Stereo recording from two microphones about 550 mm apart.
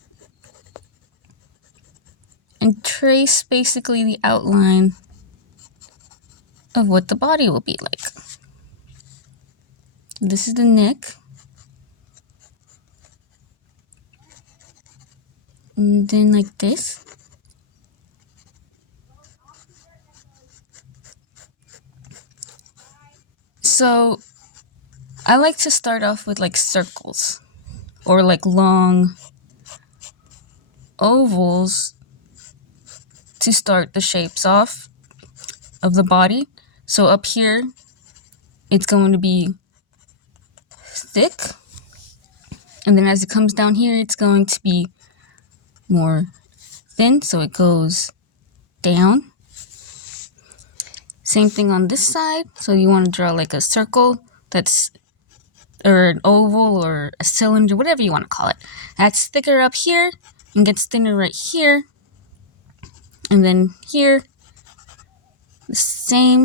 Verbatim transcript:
and trace basically the outline of what the body will be like. This is the neck. And then like this. So I like to start off with like circles or like long ovals to start the shapes off of the body. So up here, it's going to be thick. And then as it comes down here, it's going to be more thin. So it goes down. Same thing on this side. So you want to draw like a circle that's, or an oval or a cylinder, whatever you want to call it. That's thicker up here and gets thinner right here. And then here, the same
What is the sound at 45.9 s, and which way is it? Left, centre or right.
Speech, right.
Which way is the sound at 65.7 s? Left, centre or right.
Right.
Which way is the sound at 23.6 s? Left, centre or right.
Right.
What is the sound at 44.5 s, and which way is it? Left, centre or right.
Speech, right.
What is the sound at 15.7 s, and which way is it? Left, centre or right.
Speech, right.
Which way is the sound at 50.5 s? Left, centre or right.
Right.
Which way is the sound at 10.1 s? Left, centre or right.
Right.